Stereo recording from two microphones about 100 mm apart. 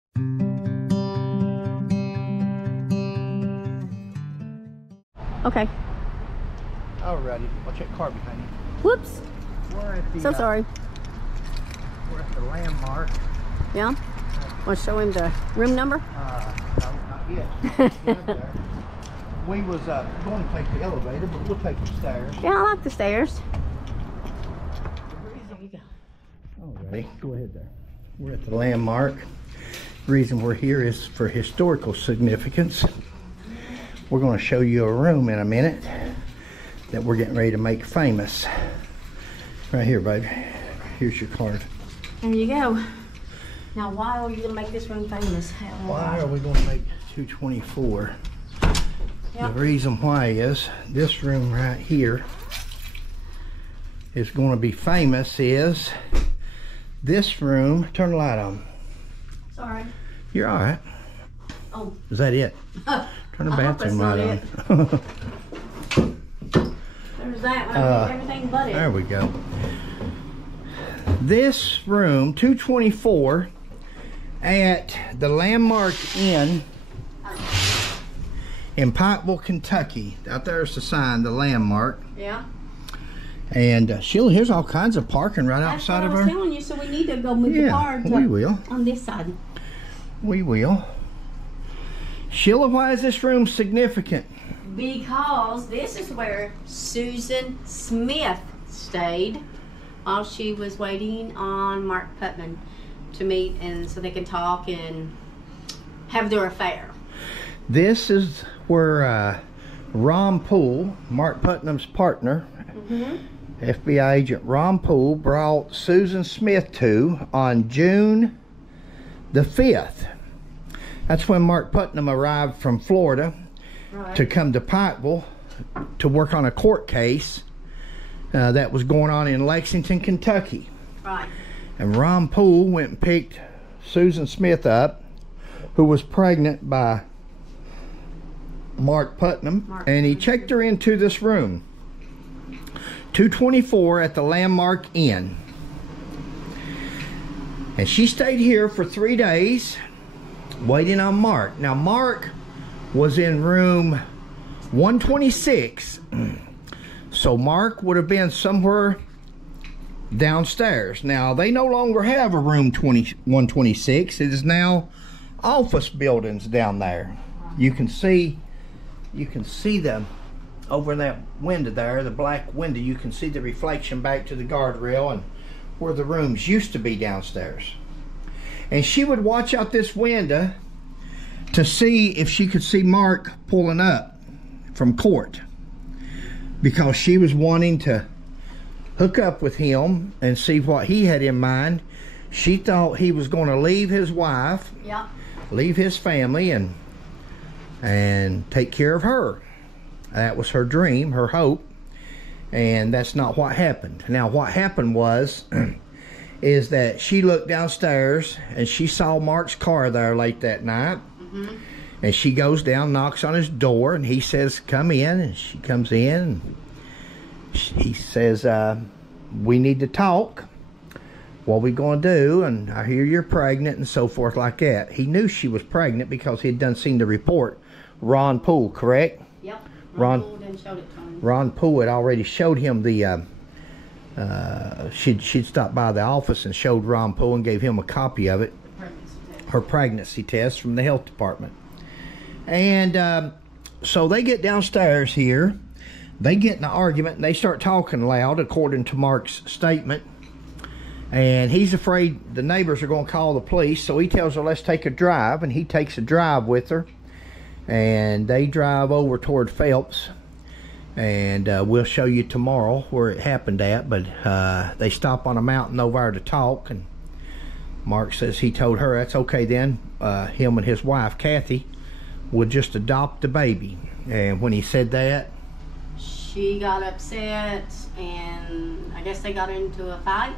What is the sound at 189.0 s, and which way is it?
Speech, 30° left (ahead or behind).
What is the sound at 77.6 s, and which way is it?
Mechanisms, centre (ahead or behind).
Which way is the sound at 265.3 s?
35° left (ahead or behind).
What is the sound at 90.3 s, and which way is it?
Speech, 30° left (ahead or behind).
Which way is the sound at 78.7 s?
30° left (ahead or behind).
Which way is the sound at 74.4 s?
30° left (ahead or behind).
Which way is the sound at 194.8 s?
5° left (ahead or behind).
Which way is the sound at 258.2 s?
45° left (ahead or behind).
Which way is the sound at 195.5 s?
30° left (ahead or behind).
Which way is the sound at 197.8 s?
30° left (ahead or behind).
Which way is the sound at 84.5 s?
50° right (ahead or behind).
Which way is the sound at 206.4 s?
30° left (ahead or behind).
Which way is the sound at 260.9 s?
35° left (ahead or behind).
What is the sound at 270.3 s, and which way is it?
Speech, 30° left (ahead or behind).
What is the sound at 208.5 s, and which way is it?
Speech, 20° left (ahead or behind).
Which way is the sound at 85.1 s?
35° left (ahead or behind).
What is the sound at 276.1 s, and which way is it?
A woman's voice, 5° left (ahead or behind).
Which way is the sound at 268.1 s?
25° left (ahead or behind).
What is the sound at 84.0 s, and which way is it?
Speech, 70° right (ahead or behind).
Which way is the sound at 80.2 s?
Centre (ahead or behind).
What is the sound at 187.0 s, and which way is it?
Speech, centre (ahead or behind).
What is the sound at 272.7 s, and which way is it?
Speech, 35° left (ahead or behind).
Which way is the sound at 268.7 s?
40° left (ahead or behind).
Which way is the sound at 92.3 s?
25° left (ahead or behind).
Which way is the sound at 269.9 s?
40° left (ahead or behind).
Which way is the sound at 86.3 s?
5° left (ahead or behind).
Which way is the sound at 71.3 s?
25° left (ahead or behind).